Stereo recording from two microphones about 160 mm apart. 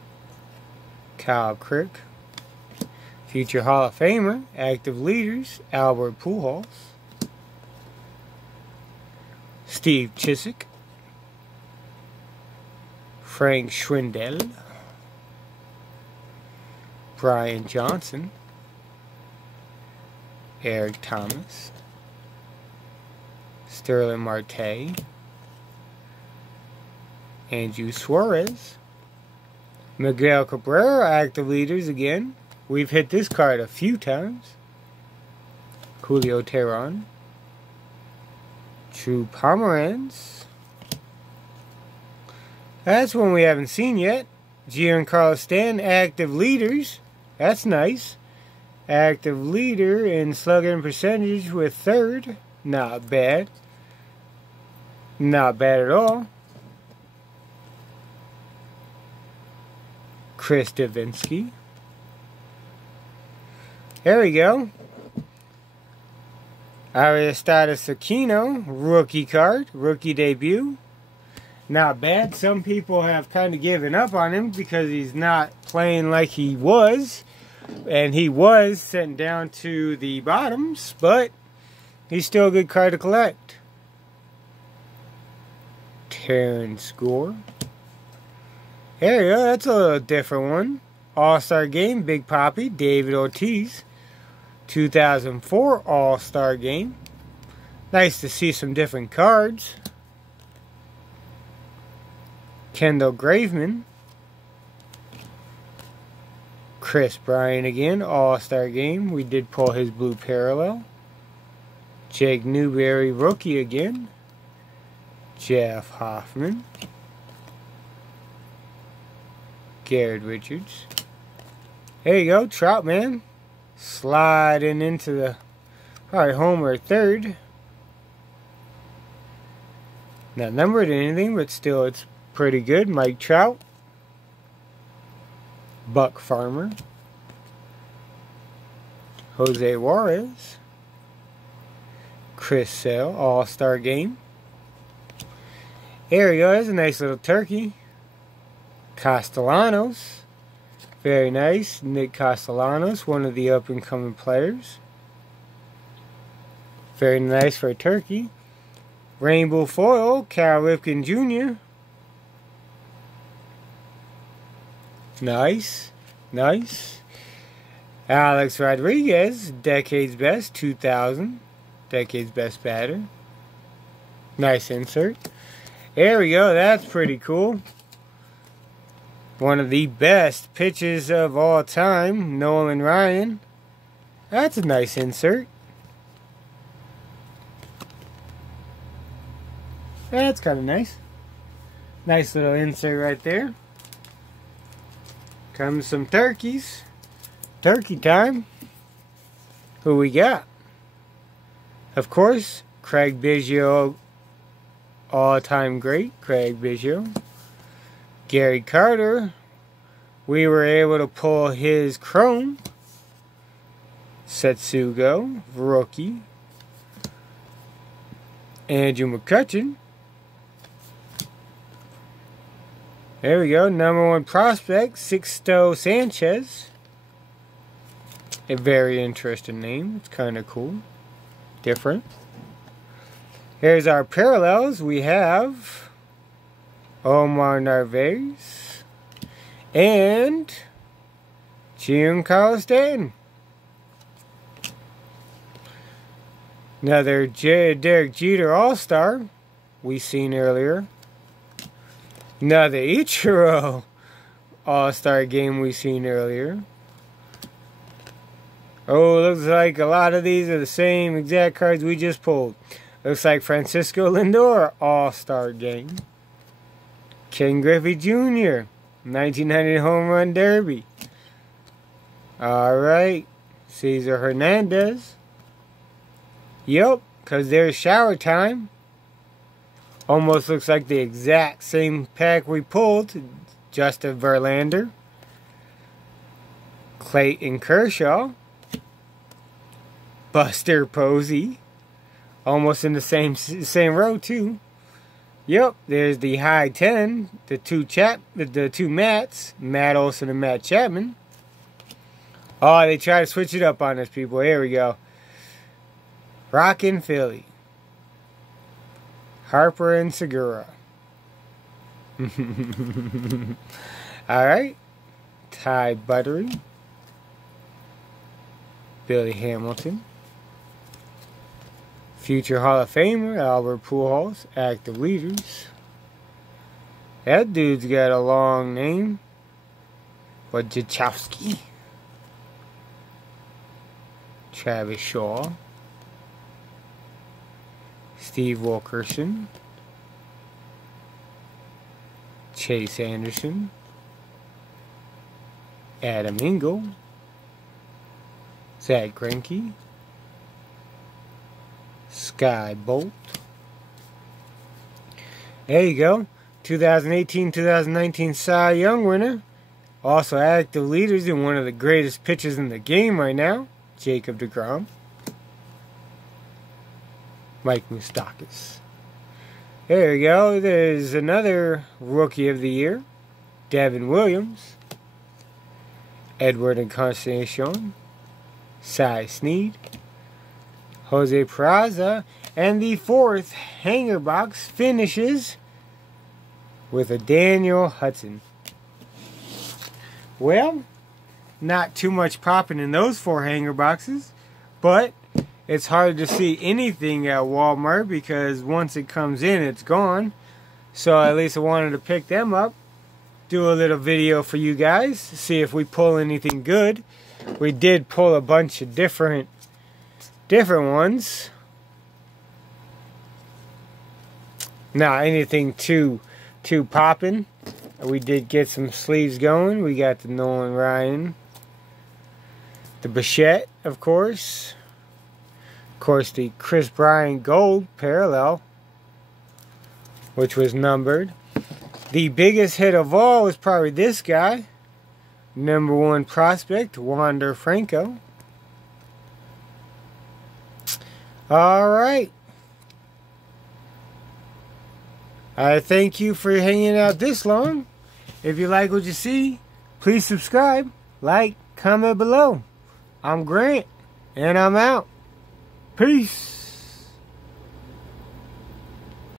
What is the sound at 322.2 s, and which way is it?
Speech, centre (ahead or behind).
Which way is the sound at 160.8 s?
5° right (ahead or behind).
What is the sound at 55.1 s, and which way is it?
Speech, centre (ahead or behind).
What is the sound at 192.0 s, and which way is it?
Speech, 70° left (ahead or behind).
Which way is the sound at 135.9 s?
Centre (ahead or behind).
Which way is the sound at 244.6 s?
45° right (ahead or behind).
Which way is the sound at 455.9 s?
10° left (ahead or behind).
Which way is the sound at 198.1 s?
Centre (ahead or behind).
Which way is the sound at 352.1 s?
Centre (ahead or behind).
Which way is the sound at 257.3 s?
20° right (ahead or behind).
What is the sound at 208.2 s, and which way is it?
Speech, centre (ahead or behind).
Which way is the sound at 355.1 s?
5° right (ahead or behind).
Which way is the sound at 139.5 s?
Centre (ahead or behind).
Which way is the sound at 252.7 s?
Centre (ahead or behind).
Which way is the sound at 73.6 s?
25° left (ahead or behind).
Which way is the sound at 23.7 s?
Centre (ahead or behind).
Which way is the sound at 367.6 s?
5° right (ahead or behind).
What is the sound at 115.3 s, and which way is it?
Speech, centre (ahead or behind).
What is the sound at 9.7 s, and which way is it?
Speech, centre (ahead or behind).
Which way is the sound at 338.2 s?
Centre (ahead or behind).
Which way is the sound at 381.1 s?
Centre (ahead or behind).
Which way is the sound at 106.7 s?
5° right (ahead or behind).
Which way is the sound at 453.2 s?
5° right (ahead or behind).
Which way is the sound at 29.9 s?
Centre (ahead or behind).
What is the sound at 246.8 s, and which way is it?
Speech, 5° right (ahead or behind).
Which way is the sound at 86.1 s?
Centre (ahead or behind).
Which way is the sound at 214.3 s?
5° right (ahead or behind).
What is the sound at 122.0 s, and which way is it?
Speech, centre (ahead or behind).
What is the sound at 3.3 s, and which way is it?
Speech, centre (ahead or behind).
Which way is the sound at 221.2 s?
20° right (ahead or behind).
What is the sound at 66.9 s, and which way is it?
Speech, 5° right (ahead or behind).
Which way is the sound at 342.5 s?
Centre (ahead or behind).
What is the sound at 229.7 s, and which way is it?
Speech, 5° right (ahead or behind).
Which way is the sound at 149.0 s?
Centre (ahead or behind).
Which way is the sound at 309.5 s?
Centre (ahead or behind).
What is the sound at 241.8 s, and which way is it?
Speech, centre (ahead or behind).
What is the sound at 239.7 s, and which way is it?
Speech, centre (ahead or behind).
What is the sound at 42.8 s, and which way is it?
Speech, centre (ahead or behind).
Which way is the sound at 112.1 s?
5° right (ahead or behind).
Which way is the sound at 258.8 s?
5° right (ahead or behind).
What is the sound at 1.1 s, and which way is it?
Speech, centre (ahead or behind).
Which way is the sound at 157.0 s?
Centre (ahead or behind).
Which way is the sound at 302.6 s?
Centre (ahead or behind).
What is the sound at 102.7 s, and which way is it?
Speech, 5° right (ahead or behind).